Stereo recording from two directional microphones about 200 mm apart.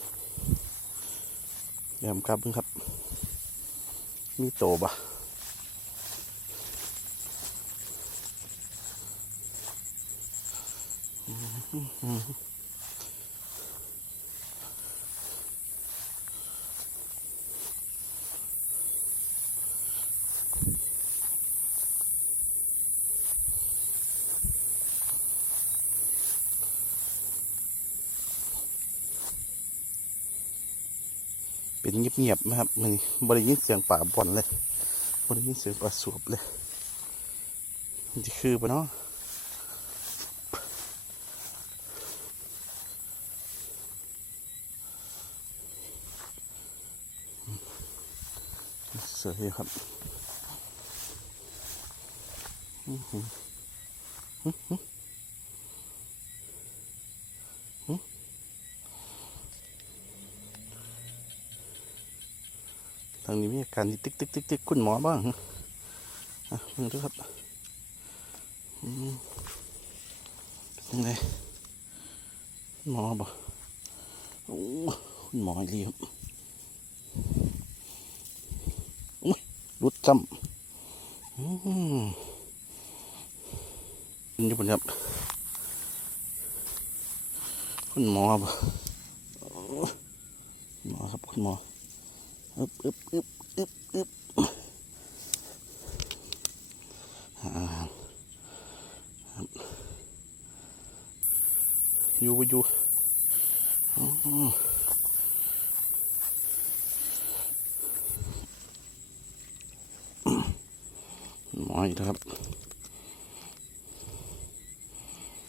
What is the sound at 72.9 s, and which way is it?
Speech, 5° left (ahead or behind).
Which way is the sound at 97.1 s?
5° left (ahead or behind).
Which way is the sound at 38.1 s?
Centre (ahead or behind).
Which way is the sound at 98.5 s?
10° left (ahead or behind).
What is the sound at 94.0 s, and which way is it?
Pig, 10° left (ahead or behind).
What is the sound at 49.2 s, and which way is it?
Speech, 15° left (ahead or behind).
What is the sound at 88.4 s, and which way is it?
Speech, 20° left (ahead or behind).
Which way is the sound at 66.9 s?
Centre (ahead or behind).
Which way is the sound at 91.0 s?
30° left (ahead or behind).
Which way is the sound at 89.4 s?
30° left (ahead or behind).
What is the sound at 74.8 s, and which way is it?
Speech, 25° left (ahead or behind).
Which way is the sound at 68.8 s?
10° left (ahead or behind).